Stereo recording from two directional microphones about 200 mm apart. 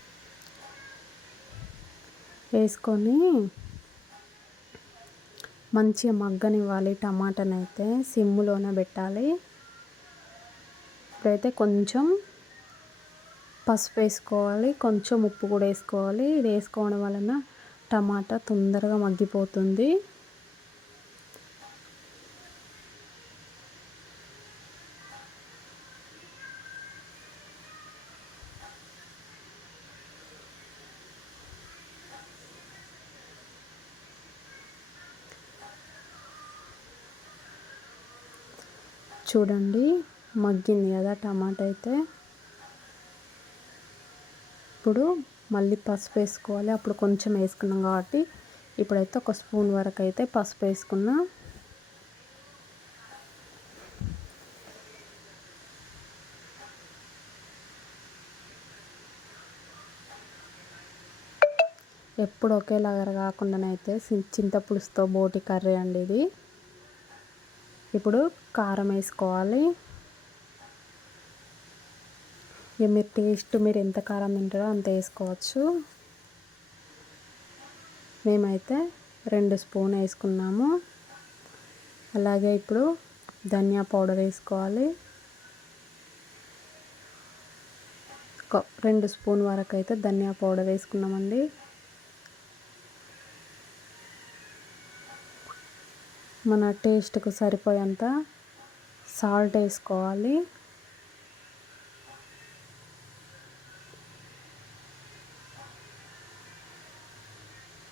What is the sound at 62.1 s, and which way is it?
Speech, 20° left (ahead or behind).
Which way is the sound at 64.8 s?
15° left (ahead or behind).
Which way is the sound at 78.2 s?
15° left (ahead or behind).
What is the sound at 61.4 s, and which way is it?
Telephone dialing, 50° left (ahead or behind).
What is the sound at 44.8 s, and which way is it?
Speech, 15° left (ahead or behind).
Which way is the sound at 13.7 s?
15° left (ahead or behind).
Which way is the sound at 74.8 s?
15° left (ahead or behind).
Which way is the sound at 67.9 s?
10° left (ahead or behind).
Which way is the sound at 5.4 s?
15° left (ahead or behind).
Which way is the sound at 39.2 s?
20° left (ahead or behind).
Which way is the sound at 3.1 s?
15° left (ahead or behind).